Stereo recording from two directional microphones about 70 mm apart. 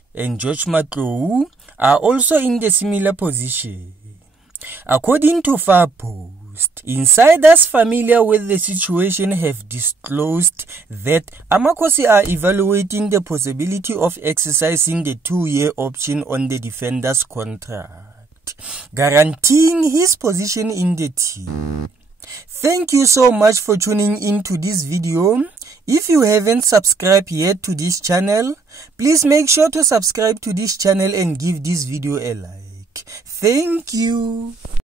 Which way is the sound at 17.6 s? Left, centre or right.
Right.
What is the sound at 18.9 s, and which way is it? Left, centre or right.
Speech, right.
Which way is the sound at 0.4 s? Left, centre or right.
Right.